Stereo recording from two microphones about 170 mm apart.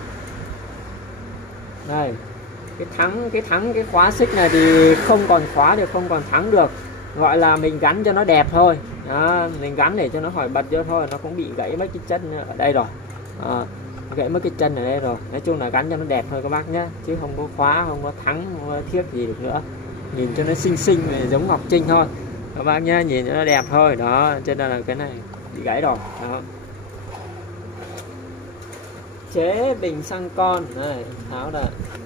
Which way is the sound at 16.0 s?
60° left (ahead or behind).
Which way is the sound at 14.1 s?
60° left (ahead or behind).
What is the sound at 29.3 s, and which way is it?
Speech, 40° left (ahead or behind).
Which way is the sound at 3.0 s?
55° left (ahead or behind).